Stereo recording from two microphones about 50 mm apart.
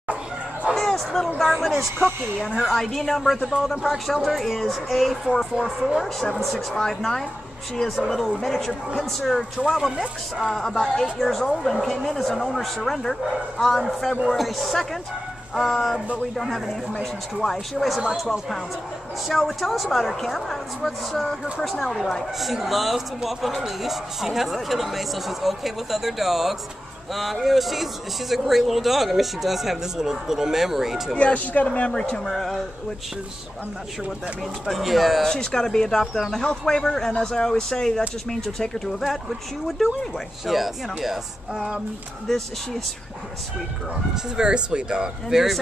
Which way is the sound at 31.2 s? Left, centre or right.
Left.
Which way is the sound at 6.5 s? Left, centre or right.
Centre.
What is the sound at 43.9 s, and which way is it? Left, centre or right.
Speech, centre.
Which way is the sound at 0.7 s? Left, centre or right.
Centre.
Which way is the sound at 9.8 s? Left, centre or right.
Centre.